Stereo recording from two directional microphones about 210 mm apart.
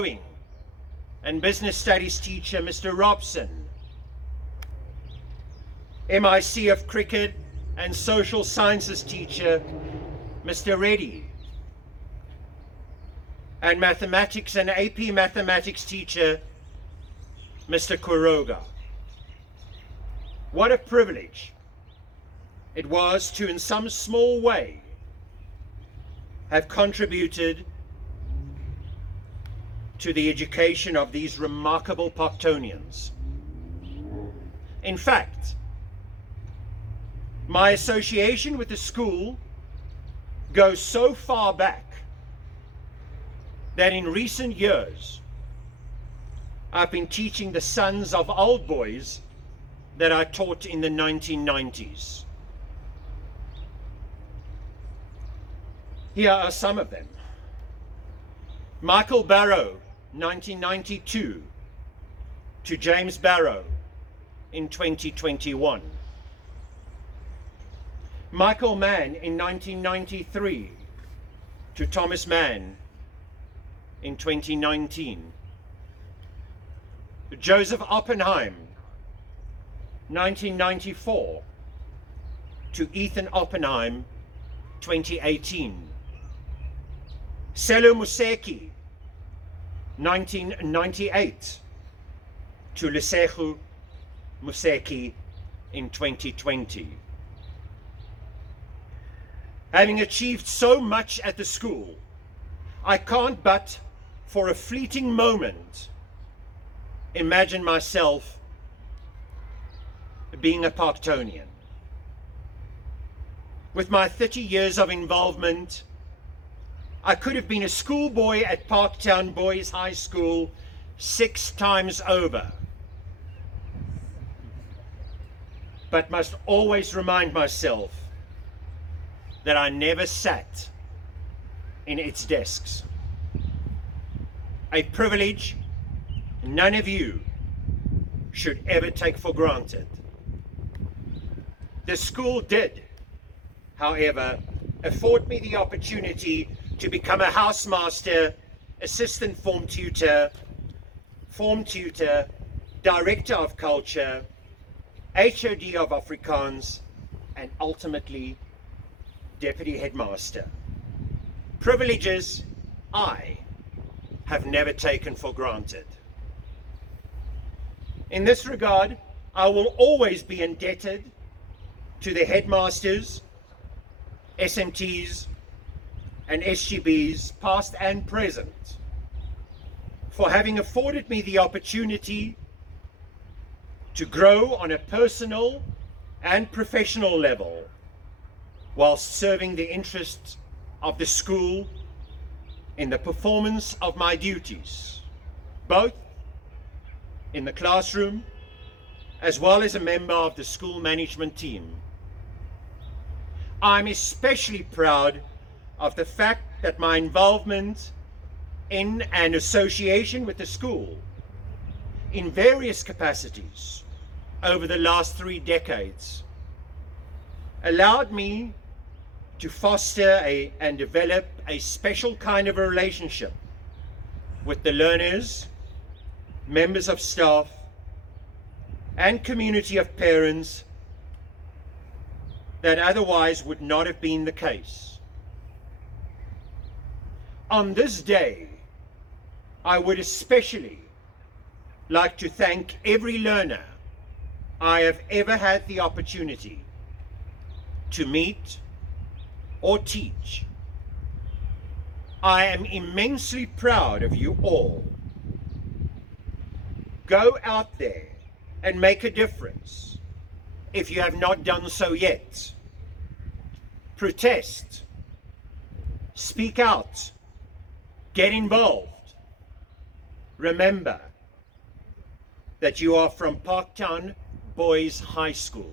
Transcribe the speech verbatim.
and business studies teacher Mister Robson, M I C of cricket and social sciences teacher Mister Reddy, and mathematics and A P mathematics teacher Mister Kuroga. What a privilege it was to, in some small way, have contributed to the education of these remarkable Parktonians. In fact, my association with the school goes so far back that in recent years I've been teaching the sons of old boys that I taught in the nineteen nineties. Here are some of them. Michael Barrow, nineteen ninety-two, to James Barrow in twenty twenty-one. Michael Mann in nineteen ninety-three to Thomas Mann in twenty nineteen. Joseph Oppenheim, nineteen ninety-four to Ethan Oppenheim, twenty eighteen. Selu Museki, nineteen ninety-eight to Lesegu Museki in twenty twenty. Having achieved so much at the school, I can't but, for a fleeting moment, imagine myself being a Parktonian. With my thirty years of involvement, I could have been a schoolboy at Parktown Boys High School six times over, but must always remind myself that I never sat in its desks. A privilege none of you should ever take for granted. The school did, however, afford me the opportunity to become a housemaster, assistant form tutor, form tutor, director of culture, H O D of Afrikaans, and ultimately deputy headmaster. Privileges I have never taken for granted. In this regard, I will always be indebted to the headmasters, S M Ts, and S G Bs, past and present, for having afforded me the opportunity to grow on a personal and professional level whilst serving the interests of the school in the performance of my duties, both in the classroom as well as a member of the school management team. I'm especially proud of the fact that my involvement in and association with the school in various capacities over the last three decades allowed me to foster a, and develop a special kind of a relationship with the learners, members of staff, and community of parents that otherwise would not have been the case. On this day, I would especially like to thank every learner I have ever had the opportunity to meet or teach. I am immensely proud of you all. Go out there and make a difference if you have not done so yet. Protest, speak out, get involved. Remember that you are from Parktown Boys High School.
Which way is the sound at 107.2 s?
55° right (ahead or behind).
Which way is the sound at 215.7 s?
55° right (ahead or behind).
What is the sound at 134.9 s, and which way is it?
Speech, centre (ahead or behind).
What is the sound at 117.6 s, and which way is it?
Speech, 5° left (ahead or behind).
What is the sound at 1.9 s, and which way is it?
Speech, 50° right (ahead or behind).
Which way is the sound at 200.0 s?
Centre (ahead or behind).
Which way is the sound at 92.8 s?
50° right (ahead or behind).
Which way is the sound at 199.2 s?
50° right (ahead or behind).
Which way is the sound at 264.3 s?
Centre (ahead or behind).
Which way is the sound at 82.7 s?
55° right (ahead or behind).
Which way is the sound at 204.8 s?
50° right (ahead or behind).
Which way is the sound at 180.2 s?
55° right (ahead or behind).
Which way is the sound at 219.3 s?
50° right (ahead or behind).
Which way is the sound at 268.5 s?
50° right (ahead or behind).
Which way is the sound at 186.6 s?
50° right (ahead or behind).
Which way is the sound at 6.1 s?
50° right (ahead or behind).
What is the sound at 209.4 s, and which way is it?
Speech, 55° right (ahead or behind).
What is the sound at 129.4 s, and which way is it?
Speech, centre (ahead or behind).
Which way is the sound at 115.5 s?
50° right (ahead or behind).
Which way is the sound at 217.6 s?
50° right (ahead or behind).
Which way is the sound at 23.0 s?
50° right (ahead or behind).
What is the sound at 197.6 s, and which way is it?
Speech, 55° right (ahead or behind).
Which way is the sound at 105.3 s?
55° right (ahead or behind).